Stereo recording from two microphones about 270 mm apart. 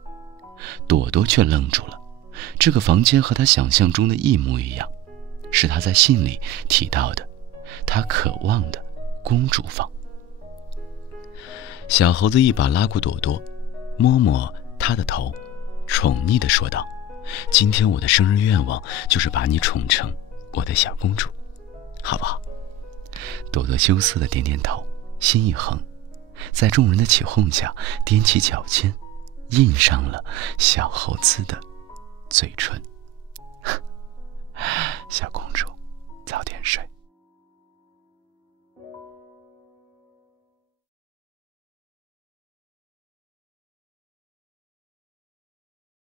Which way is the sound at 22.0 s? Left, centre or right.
Left.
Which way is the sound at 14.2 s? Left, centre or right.
Left.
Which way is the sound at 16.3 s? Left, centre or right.
Left.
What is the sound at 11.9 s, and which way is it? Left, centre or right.
Speech, left.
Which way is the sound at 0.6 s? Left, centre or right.
Right.